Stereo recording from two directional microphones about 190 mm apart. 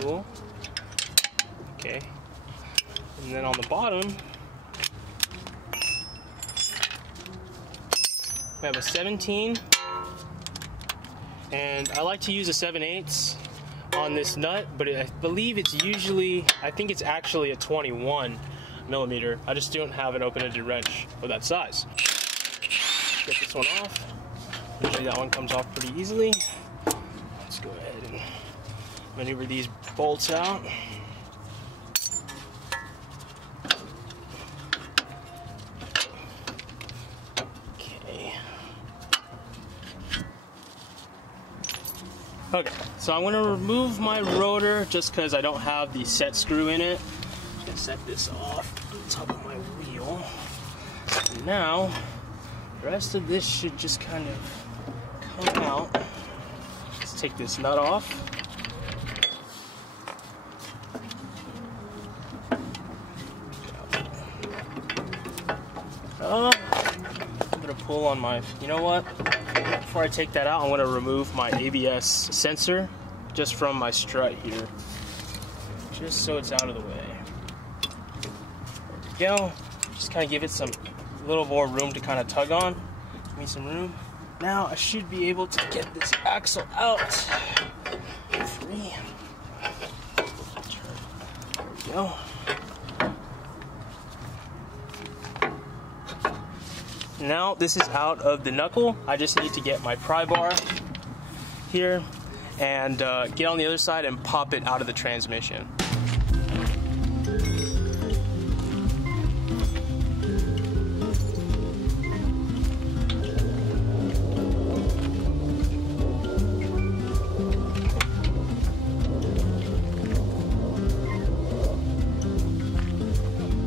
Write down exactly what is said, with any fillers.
Okay, and then on the bottom we have a seventeen, and I like to use a seven eighths on this nut, but I believe it's usually, I think it's actually a twenty-one millimeter. I just don't have an open-ended wrench for that size. Get this one off. Usually that one comes off pretty easily. Let's go ahead and maneuver these bolts out. Okay. Okay, so I'm going to remove my rotor just because I don't have the set screw in it. I'm going to set this off on top of my wheel. And now, the rest of this should just kind of come out. Let's take this nut off. Uh, I'm going to pull on my, you know what? Before I take that out, I'm going to remove my A B S sensor just from my strut here. Just so it's out of the way. There we go. Just kind of give it some a little more room to kind of tug on. Give me some room. Now I should be able to get this axle out. Three. There we go. Now this is out of the knuckle. I just need to get my pry bar here and uh, get on the other side and pop it out of the transmission.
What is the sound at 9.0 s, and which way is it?
Speech, 10° right (ahead or behind).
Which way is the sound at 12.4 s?
15° right (ahead or behind).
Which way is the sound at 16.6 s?
20° right (ahead or behind).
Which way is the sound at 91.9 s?
10° left (ahead or behind).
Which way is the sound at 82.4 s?
10° left (ahead or behind).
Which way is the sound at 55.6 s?
10° left (ahead or behind).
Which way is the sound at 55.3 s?
Centre (ahead or behind).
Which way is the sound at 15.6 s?
5° right (ahead or behind).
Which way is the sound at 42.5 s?
20° left (ahead or behind).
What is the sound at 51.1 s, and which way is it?
Speech, 15° left (ahead or behind).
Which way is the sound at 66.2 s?
15° left (ahead or behind).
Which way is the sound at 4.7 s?
10° right (ahead or behind).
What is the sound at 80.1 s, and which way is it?
Speech, 10° left (ahead or behind).